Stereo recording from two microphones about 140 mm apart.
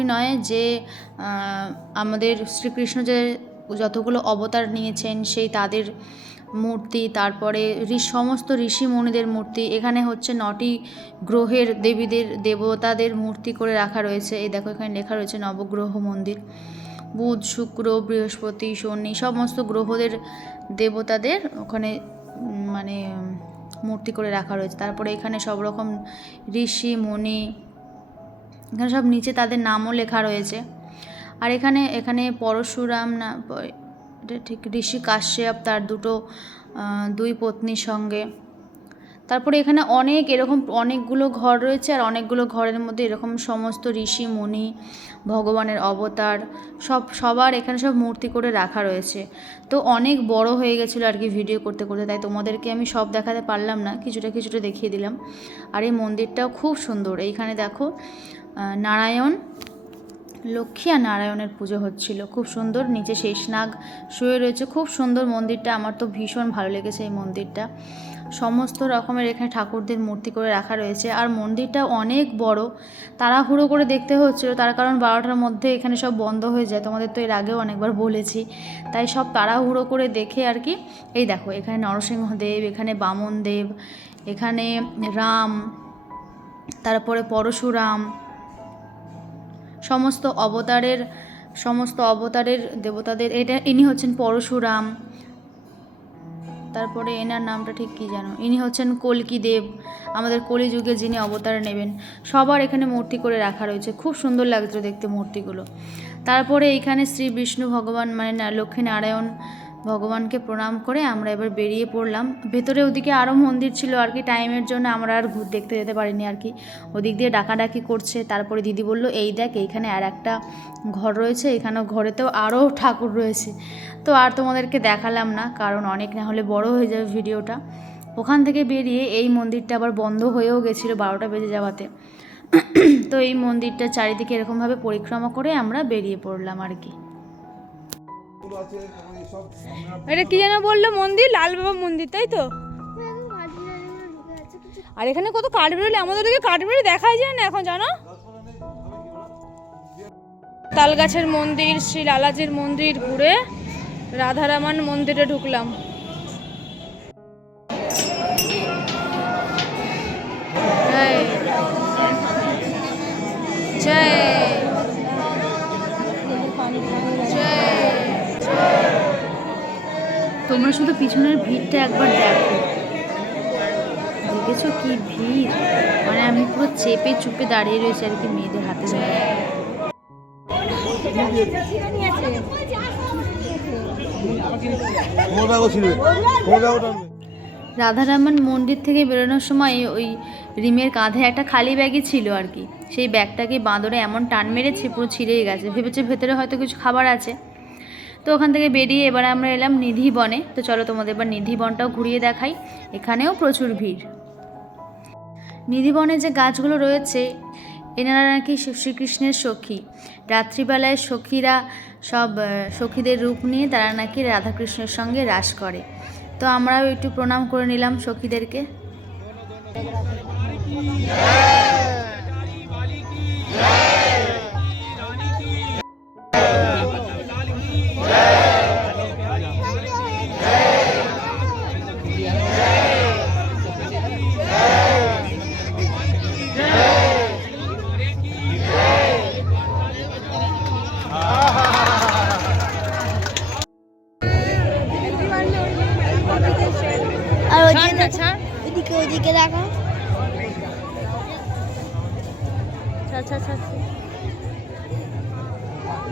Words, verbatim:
নয় যে আমাদের শ্রীকৃষ্ণ যে যতগুলো অবতার নিয়েছেন সেই তাদের মূর্তি, তারপরে সমস্ত ঋষি মুনিদের মূর্তি, এখানে হচ্ছে নটি গ্রহের দেবীদের দেবতাদের মূর্তি করে রাখা রয়েছে। এই দেখো এখানে লেখা রয়েছে নবগ্রহ মন্দির, বুধ শুক্র বৃহস্পতি শনি সমস্ত গ্রহদের দেবতাদের ওখানে মানে মূর্তি করে রাখা রয়েছে। তারপরে এখানে সব রকম ঋষি মুনি, এখানে সব নিচে তাদের নামও লেখা রয়েছে। আর এখানে এখানে পরশুরাম না এটা ঠিক ঋষি কাশ্যপ তার দুটো দুই পত্নীর সঙ্গে। তারপরে এখানে অনেক এরকম অনেকগুলো ঘর রয়েছে, আর অনেকগুলো ঘরের মধ্যে এরকম সমস্ত ঋষি মুনি ভগবানের অবতার সব সবার এখানে সব মূর্তি করে রাখা রয়েছে। তো অনেক বড় হয়ে গেছিলো আর কি ভিডিও করতে করতে, তাই তোমাদেরকে আমি সব দেখাতে পারলাম না, কিছুটা কিছুটা দেখিয়ে দিলাম। আর এই মন্দিরটাও খুব সুন্দর। এইখানে দেখো নারায়ণ লক্ষ্মী আর নারায়ণের পুজো হচ্ছিল, খুব সুন্দর। নিচে শেষনাগ শুয়ে রয়েছে, খুব সুন্দর মন্দিরটা, আমার তো ভীষণ ভালো লেগেছে এই মন্দিরটা। সমস্ত রকমের এখানে ঠাকুরদের মূর্তি করে রাখা রয়েছে। আর মন্দিরটা অনেক বড়, তাড়াহুড়ো করে দেখতে হচ্ছিলো তার কারণ বারোটার মধ্যে এখানে সব বন্ধ হয়ে যায়, তোমাদের তো এর আগেও অনেকবার বলেছি, তাই সব তাড়াহুড়ো করে দেখে আর কি। এই দেখো এখানে নরসিংহদেব, এখানে বামন দেব, এখানে রাম, তারপরে পরশুরাম, সমস্ত অবতারের সমস্ত অবতারের দেবতাদের, এটা ইনি হচ্ছেন পরশুরাম। তারপরে এনার নামটা ঠিক কী জানো, ইনি হচ্ছেন কল্কি দেব, আমাদের কলিযুগে যিনি অবতার নেবেন। সবার এখানে মূর্তি করে রাখা রয়েছে, খুব সুন্দর লাগছিল দেখতে মূর্তিগুলো। তারপরে এইখানে শ্রী বিষ্ণু ভগবান মানে লক্ষ্মী নারায়ণ ভগবানকে প্রণাম করে আমরা এবার বেরিয়ে পড়লাম। ভেতরে ওদিকে আরও মন্দির ছিল আর কি, টাইমের জন্য আমরা আর ঘুর দেখতে যেতে পারিনি আর কি। ওদিক দিয়ে ডাকাডাকি করছে। তারপরে দিদি বলল এই দেখ এইখানে আর একটা ঘর রয়েছে, এখানেও ঘরেতেও আরও ঠাকুর রয়েছে। তো আর তোমাদেরকে দেখালাম না, কারণ অনেক না হলে বড় হয়ে যাবে ভিডিওটা। ওখান থেকে বেরিয়ে এই মন্দিরটা আবার বন্ধ হয়েও গেছিলো বারোটা বেজে যাওয়াতে। তো এই মন্দিরটা চারিদিকে এরকমভাবে পরিক্রমা করে আমরা বেরিয়ে পড়লাম আর কি। এটা কি যেন বললো মন্দির, লাল বাবা মন্দির তাই তো? আর এখানে কত কাঠবেড়ালি, আমাদের দিকে কাঠবেড়ালি দেখাই যায় না এখন জানো। তালগাছের মন্দির, শ্রী লালাজির মন্দির ঘুরে রাধারামান মন্দিরে ঢুকলাম। জয় তোমরা শুধু পিছনের ভিড়টা একবার দেখো, দেখেছো কি ভিড়, মানে আমি পুরো চেপে চুপে দাঁড়িয়ে রয়েছি আর কি মেয়েদের হাতে ধরে। রাধারামন মন্দির থেকে বেরোনোর সময় ওই রিমের কাঁধে একটা খালি ব্যাগই ছিল আর কি, সেই ব্যাগটাকে বাঁদরে এমন টান মেরেছে পুরো ছিঁড়েই গেছে, ভেবেছে ভেতরে হয়তো কিছু খাবার আছে। তো ওখান থেকে বেরিয়ে এবার আমরা এলাম নিধি বনে। তো চলো তোমাদের এবার নিধি বনটাও ঘুরিয়ে দেখাই, এখানেও প্রচুর ভিড়। নিধি বনে যে গাছগুলো রয়েছে এনারা নাকি শ্রীকৃষ্ণের সখী, রাত্রিবেলায় সখীরা সব সখীদের রূপ নিয়ে তারা নাকি রাধাকৃষ্ণের সঙ্গে রাস করে। তো আমরাও একটু প্রণাম করে নিলাম সখীদেরকে। ওদিকে দেখো, আচ্ছা আচ্ছা।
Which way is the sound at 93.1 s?
10° right (ahead or behind).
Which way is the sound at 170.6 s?
10° right (ahead or behind).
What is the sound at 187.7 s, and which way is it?
A woman's voice, 15° right (ahead or behind).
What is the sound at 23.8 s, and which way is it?
A woman's voice, 5° right (ahead or behind).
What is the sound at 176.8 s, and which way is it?
A woman's voice, 5° right (ahead or behind).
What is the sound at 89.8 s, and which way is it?
A woman's voice, 10° right (ahead or behind).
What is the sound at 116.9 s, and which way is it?
A woman's voice, 10° right (ahead or behind).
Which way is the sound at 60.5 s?
5° right (ahead or behind).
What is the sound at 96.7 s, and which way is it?
A woman's voice, 5° right (ahead or behind).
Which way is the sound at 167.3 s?
Centre (ahead or behind).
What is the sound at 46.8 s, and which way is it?
A woman's voice, 10° right (ahead or behind).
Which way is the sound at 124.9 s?
10° right (ahead or behind).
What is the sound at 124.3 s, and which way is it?
A woman's voice, 20° left (ahead or behind).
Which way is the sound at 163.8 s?
Centre (ahead or behind).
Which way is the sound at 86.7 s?
5° right (ahead or behind).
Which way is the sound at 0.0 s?
5° right (ahead or behind).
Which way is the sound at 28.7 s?
10° right (ahead or behind).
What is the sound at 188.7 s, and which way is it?
A woman's voice, 15° right (ahead or behind).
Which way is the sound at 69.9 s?
5° right (ahead or behind).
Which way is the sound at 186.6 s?
20° left (ahead or behind).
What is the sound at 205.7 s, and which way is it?
A woman's voice, 10° right (ahead or behind).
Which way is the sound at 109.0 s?
Centre (ahead or behind).